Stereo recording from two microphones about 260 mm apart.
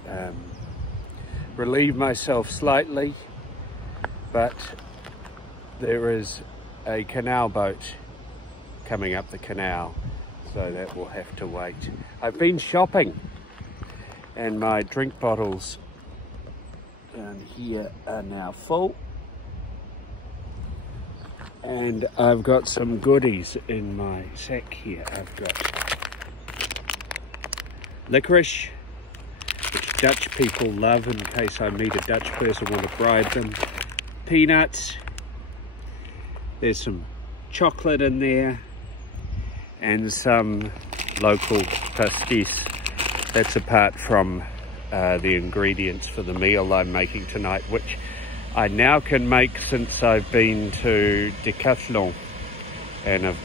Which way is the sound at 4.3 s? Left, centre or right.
Centre.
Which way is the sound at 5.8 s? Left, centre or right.
Centre.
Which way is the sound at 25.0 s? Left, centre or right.
Centre.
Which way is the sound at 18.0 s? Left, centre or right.
Centre.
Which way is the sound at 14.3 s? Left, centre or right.
Centre.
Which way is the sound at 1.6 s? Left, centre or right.
Centre.